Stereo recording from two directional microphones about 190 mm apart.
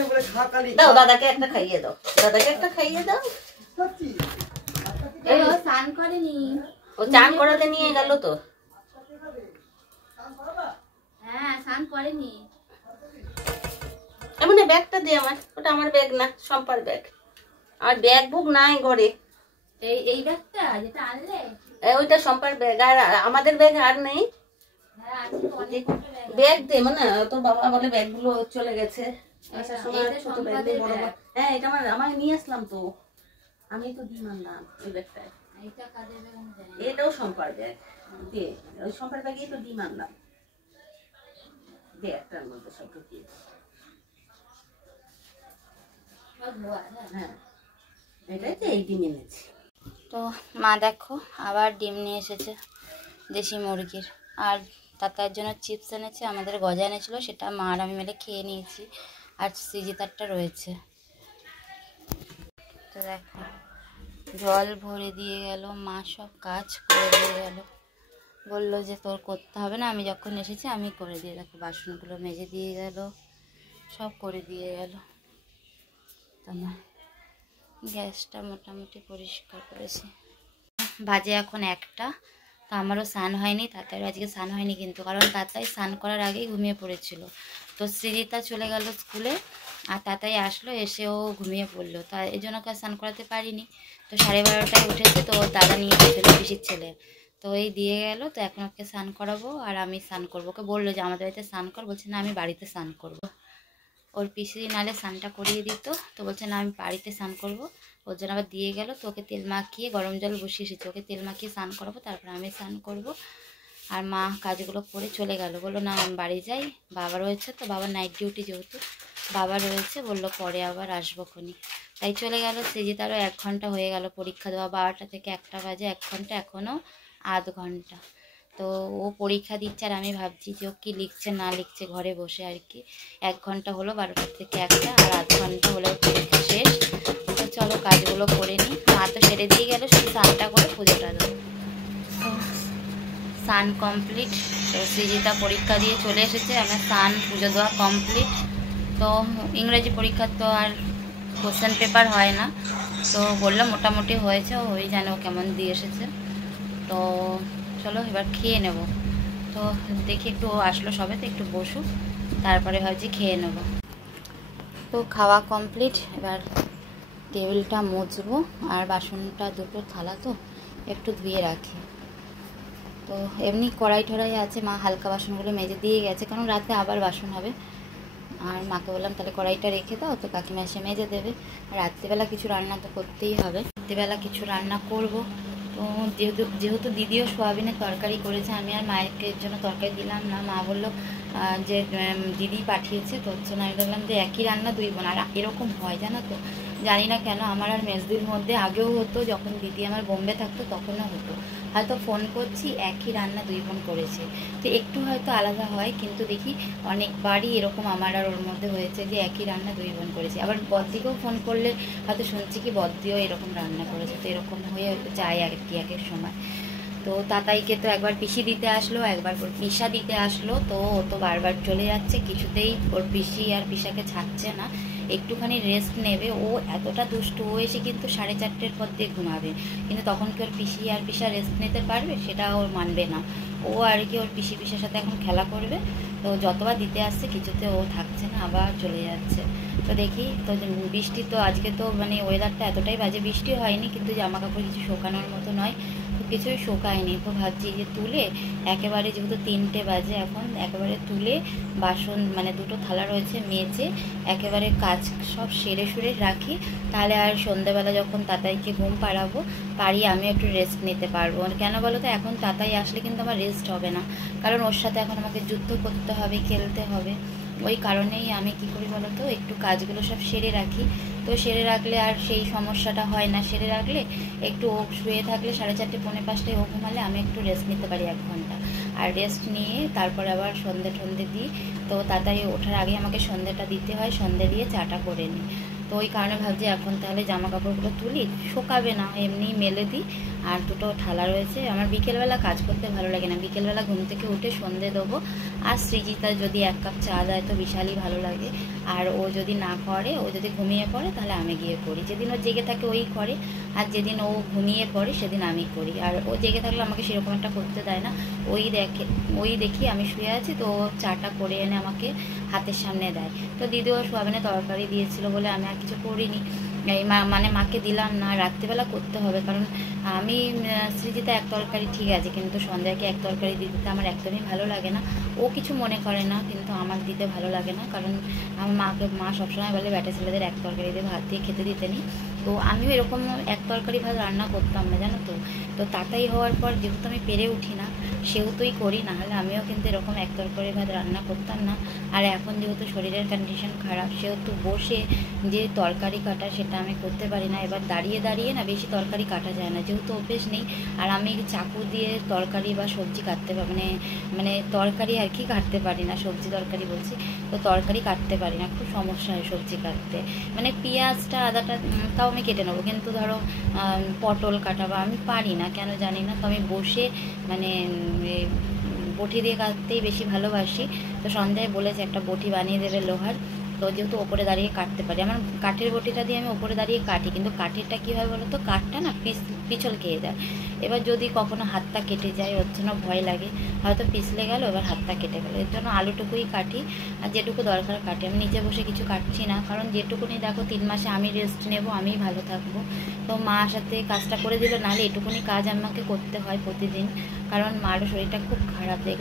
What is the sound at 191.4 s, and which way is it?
A woman's voice, 10° right (ahead or behind).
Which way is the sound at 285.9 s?
10° right (ahead or behind).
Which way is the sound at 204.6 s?
10° right (ahead or behind).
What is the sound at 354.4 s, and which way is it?
Speech, 10° right (ahead or behind).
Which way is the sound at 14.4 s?
25° left (ahead or behind).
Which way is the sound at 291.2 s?
10° right (ahead or behind).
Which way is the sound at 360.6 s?
10° right (ahead or behind).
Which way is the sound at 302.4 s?
10° right (ahead or behind).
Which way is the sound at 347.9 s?
10° right (ahead or behind).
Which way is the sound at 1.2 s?
25° left (ahead or behind).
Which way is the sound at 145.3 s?
5° right (ahead or behind).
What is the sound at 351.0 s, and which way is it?
A woman's voice, 10° right (ahead or behind).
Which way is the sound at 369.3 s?
10° right (ahead or behind).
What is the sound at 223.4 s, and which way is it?
A woman's voice, 15° right (ahead or behind).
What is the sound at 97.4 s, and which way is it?
Speech, centre (ahead or behind).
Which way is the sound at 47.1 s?
70° right (ahead or behind).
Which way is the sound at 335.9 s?
10° right (ahead or behind).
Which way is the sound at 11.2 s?
70° right (ahead or behind).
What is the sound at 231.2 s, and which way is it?
A woman's voice, 10° right (ahead or behind).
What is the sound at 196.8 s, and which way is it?
A woman's voice, 10° right (ahead or behind).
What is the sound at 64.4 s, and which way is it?
Speech, 10° right (ahead or behind).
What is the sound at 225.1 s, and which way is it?
A woman's voice, 10° right (ahead or behind).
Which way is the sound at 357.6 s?
10° right (ahead or behind).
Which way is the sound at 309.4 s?
10° right (ahead or behind).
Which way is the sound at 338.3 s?
10° right (ahead or behind).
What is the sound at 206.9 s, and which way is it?
A woman's voice, 10° right (ahead or behind).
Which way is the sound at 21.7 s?
20° left (ahead or behind).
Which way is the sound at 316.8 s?
10° right (ahead or behind).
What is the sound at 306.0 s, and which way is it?
A woman's voice, 10° right (ahead or behind).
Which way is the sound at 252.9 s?
10° right (ahead or behind).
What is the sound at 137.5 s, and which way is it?
Speech, 5° right (ahead or behind).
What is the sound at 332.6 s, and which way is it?
A woman's voice, 10° right (ahead or behind).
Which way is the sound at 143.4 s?
10° right (ahead or behind).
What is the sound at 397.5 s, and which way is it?
A woman's voice, 5° right (ahead or behind).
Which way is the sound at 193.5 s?
10° right (ahead or behind).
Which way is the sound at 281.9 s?
10° right (ahead or behind).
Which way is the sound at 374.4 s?
10° right (ahead or behind).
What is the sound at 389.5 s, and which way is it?
A woman's voice, 10° right (ahead or behind).